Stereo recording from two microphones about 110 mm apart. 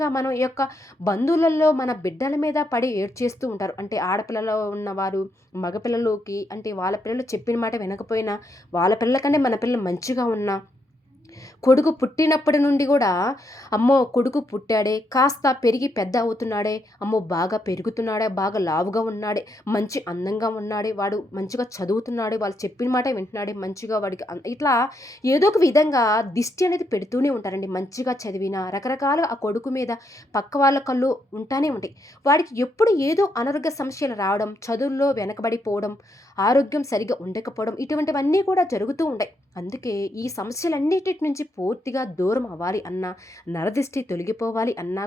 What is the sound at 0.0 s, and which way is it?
Speech, 30° left (ahead or behind).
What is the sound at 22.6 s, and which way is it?
Speech, 30° left (ahead or behind).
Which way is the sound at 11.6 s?
30° left (ahead or behind).